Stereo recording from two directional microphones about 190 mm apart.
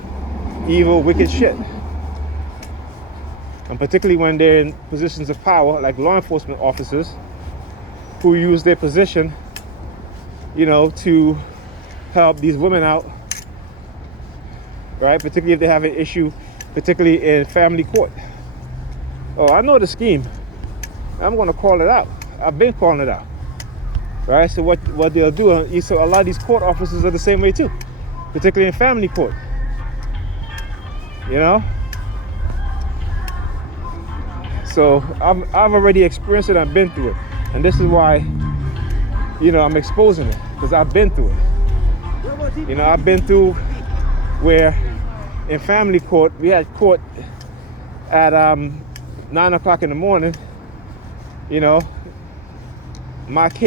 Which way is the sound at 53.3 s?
50° right (ahead or behind).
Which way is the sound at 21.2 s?
45° right (ahead or behind).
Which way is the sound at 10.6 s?
50° right (ahead or behind).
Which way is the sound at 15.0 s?
45° right (ahead or behind).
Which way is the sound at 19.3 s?
50° right (ahead or behind).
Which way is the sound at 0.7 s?
50° right (ahead or behind).